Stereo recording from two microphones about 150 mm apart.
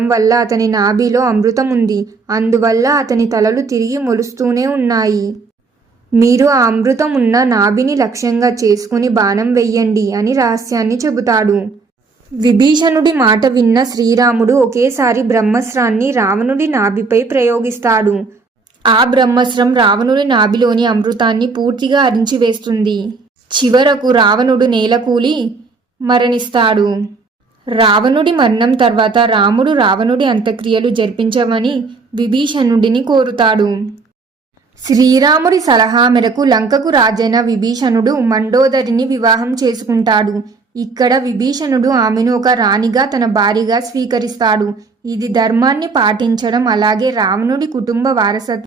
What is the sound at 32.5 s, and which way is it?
A woman's voice, 30° right (ahead or behind).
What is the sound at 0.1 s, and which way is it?
A woman's voice, 20° right (ahead or behind).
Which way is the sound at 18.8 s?
30° right (ahead or behind).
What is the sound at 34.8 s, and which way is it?
A woman's voice, 25° right (ahead or behind).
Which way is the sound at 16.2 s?
15° right (ahead or behind).